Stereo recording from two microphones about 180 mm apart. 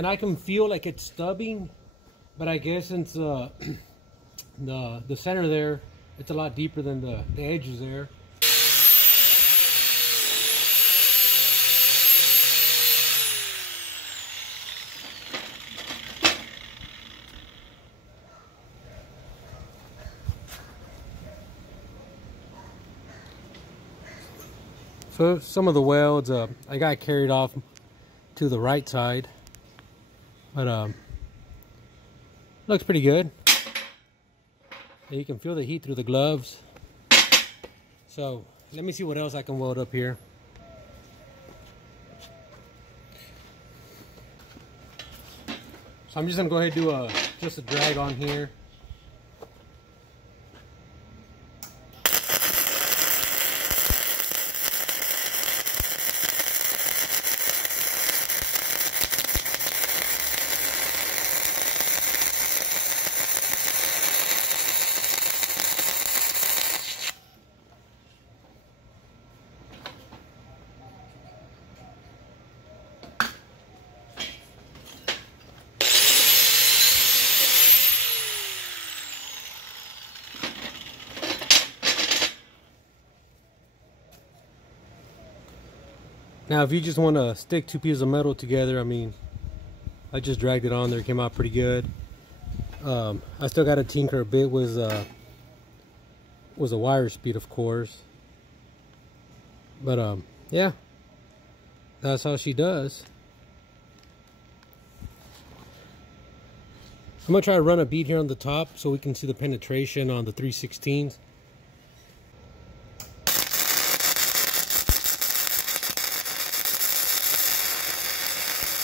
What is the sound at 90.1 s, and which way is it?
Speech, 25° left (ahead or behind).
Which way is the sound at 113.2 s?
Centre (ahead or behind).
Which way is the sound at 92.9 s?
20° left (ahead or behind).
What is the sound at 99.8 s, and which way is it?
Speech, 25° left (ahead or behind).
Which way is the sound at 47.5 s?
25° left (ahead or behind).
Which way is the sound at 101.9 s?
25° left (ahead or behind).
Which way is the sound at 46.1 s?
25° left (ahead or behind).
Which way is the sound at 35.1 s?
25° left (ahead or behind).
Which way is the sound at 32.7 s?
25° left (ahead or behind).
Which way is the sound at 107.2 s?
35° left (ahead or behind).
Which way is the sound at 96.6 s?
25° left (ahead or behind).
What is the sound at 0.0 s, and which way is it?
Speech, 30° left (ahead or behind).